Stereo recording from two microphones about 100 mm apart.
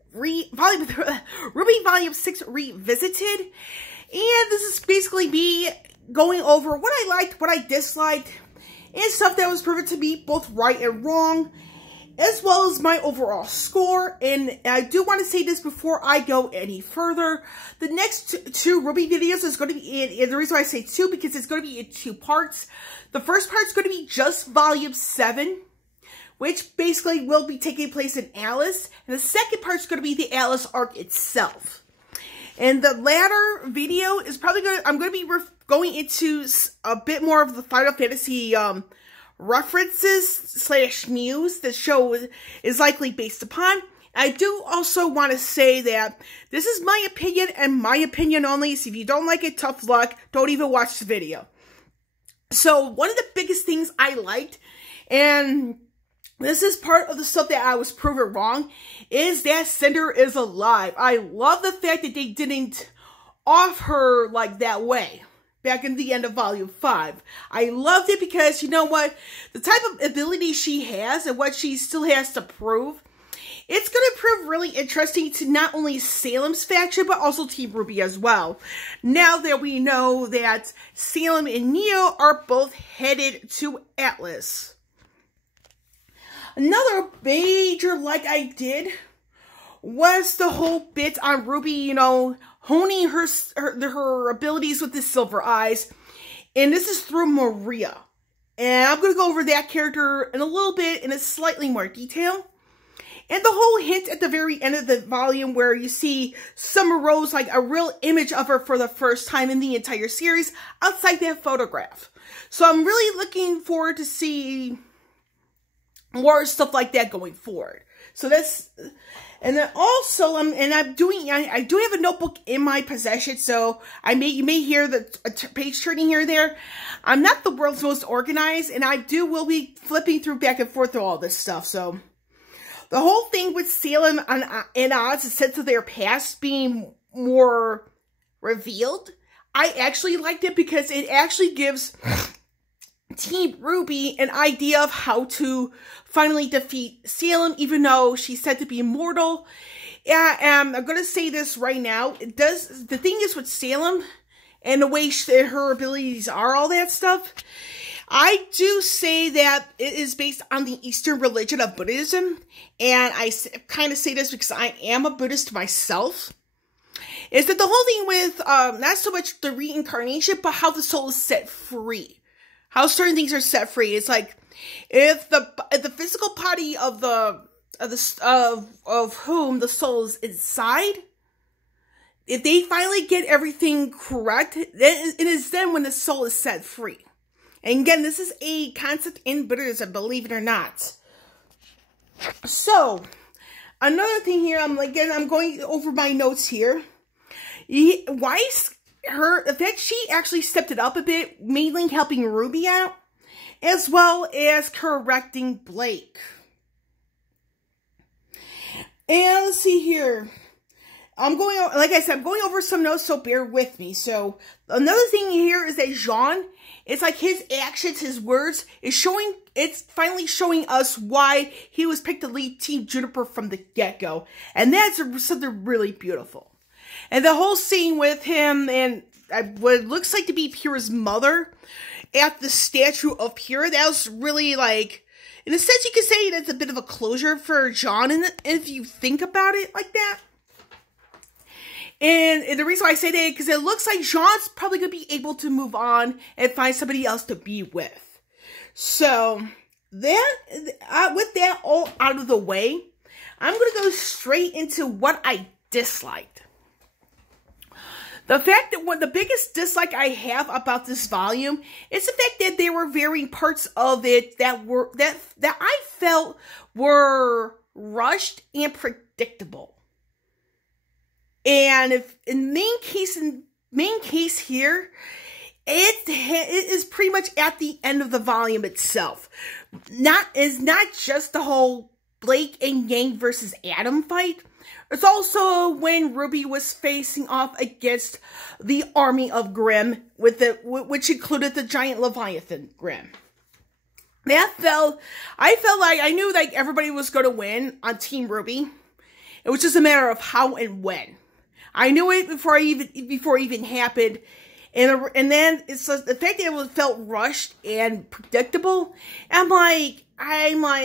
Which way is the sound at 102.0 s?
15° left (ahead or behind).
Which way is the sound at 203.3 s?
45° left (ahead or behind).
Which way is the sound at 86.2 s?
25° left (ahead or behind).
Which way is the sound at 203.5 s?
25° left (ahead or behind).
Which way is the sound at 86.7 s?
30° left (ahead or behind).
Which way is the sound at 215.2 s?
20° left (ahead or behind).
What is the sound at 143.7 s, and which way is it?
Speech, 5° left (ahead or behind).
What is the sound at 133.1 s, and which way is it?
Speech, 10° left (ahead or behind).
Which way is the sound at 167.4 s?
5° right (ahead or behind).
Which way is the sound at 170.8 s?
20° right (ahead or behind).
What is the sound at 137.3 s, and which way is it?
A woman's voice, 5° left (ahead or behind).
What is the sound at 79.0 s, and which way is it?
A woman's voice, 15° right (ahead or behind).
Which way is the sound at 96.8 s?
Centre (ahead or behind).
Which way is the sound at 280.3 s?
15° right (ahead or behind).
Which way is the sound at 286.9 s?
20° right (ahead or behind).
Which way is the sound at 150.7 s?
5° left (ahead or behind).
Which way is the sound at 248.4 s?
35° left (ahead or behind).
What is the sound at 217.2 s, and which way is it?
A woman's voice, centre (ahead or behind).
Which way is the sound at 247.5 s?
20° left (ahead or behind).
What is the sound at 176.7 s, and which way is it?
Speech, 20° right (ahead or behind).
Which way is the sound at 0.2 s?
15° left (ahead or behind).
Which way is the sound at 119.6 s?
15° left (ahead or behind).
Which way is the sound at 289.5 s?
Centre (ahead or behind).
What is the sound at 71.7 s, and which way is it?
A woman's voice, centre (ahead or behind).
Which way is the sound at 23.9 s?
15° left (ahead or behind).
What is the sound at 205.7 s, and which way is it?
Speech, 35° left (ahead or behind).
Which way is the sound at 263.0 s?
Centre (ahead or behind).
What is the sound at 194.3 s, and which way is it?
Speech, 20° left (ahead or behind).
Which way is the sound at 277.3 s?
Centre (ahead or behind).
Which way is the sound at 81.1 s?
Centre (ahead or behind).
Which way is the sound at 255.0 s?
5° left (ahead or behind).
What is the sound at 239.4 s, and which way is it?
Speech, 10° left (ahead or behind).